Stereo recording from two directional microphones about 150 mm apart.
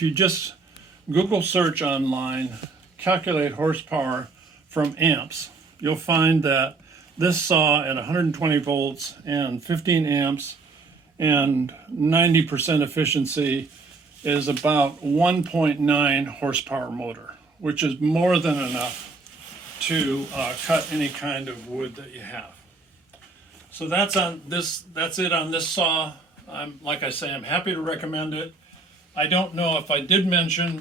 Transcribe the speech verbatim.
If you just Google search online, calculate horsepower from amps, you'll find that this saw at one hundred twenty volts and fifteen amps and ninety percent efficiency is about one point nine horsepower motor, which is more than enough to uh, cut any kind of wood that you have. So that's on this. That's it on this saw. I'm like I say, I'm happy to recommend it. I don't know if I did mention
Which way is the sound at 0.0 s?
20° right (ahead or behind).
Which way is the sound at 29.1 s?
45° left (ahead or behind).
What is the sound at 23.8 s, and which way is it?
A man's voice, 15° left (ahead or behind).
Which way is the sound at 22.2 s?
10° left (ahead or behind).